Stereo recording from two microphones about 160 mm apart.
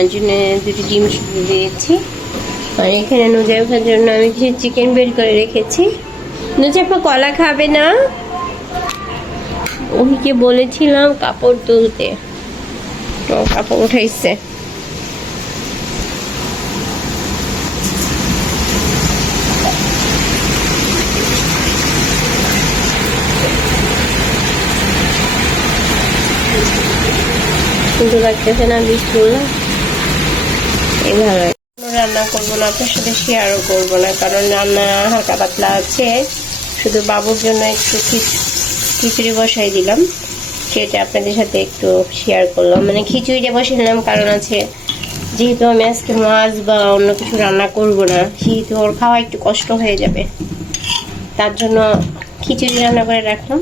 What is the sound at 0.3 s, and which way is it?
Speech, 5° left (ahead or behind).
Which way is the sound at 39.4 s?
10° left (ahead or behind).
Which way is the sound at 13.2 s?
5° left (ahead or behind).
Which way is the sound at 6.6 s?
25° right (ahead or behind).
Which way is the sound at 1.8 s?
10° left (ahead or behind).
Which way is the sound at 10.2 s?
10° left (ahead or behind).